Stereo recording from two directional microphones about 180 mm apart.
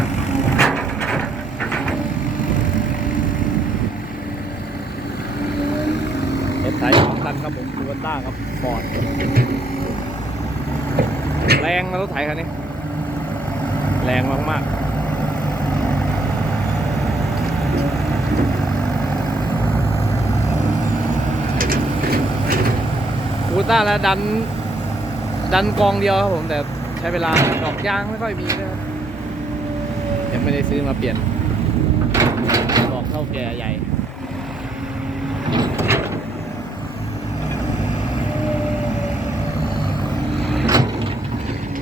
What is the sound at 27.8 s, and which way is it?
Speech, centre (ahead or behind).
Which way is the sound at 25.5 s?
Centre (ahead or behind).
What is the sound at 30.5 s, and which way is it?
Speech, centre (ahead or behind).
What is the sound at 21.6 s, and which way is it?
Vehicle, 50° right (ahead or behind).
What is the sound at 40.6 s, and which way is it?
Vehicle, 20° right (ahead or behind).